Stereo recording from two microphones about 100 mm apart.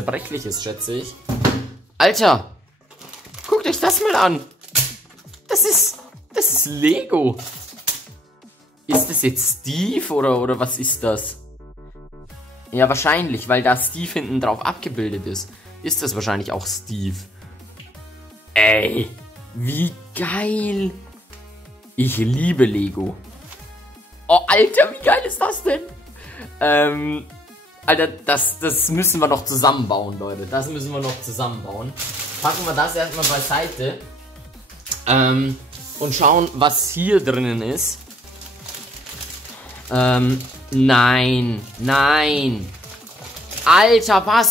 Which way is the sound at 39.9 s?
10° left (ahead or behind).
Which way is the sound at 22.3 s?
15° left (ahead or behind).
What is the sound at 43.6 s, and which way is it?
Speech, 5° right (ahead or behind).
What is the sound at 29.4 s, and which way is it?
Speech, 40° left (ahead or behind).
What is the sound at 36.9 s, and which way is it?
Speech, 15° right (ahead or behind).